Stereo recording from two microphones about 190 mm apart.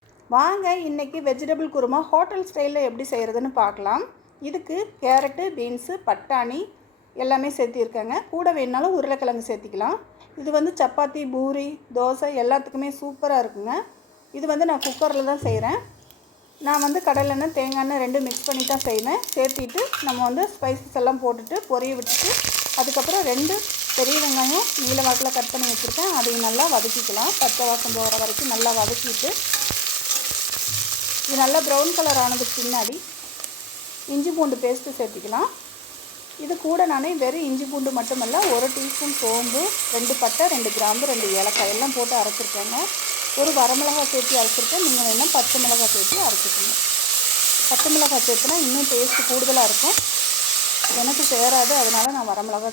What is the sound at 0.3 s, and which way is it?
A woman's voice, 5° left (ahead or behind).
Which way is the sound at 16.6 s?
55° left (ahead or behind).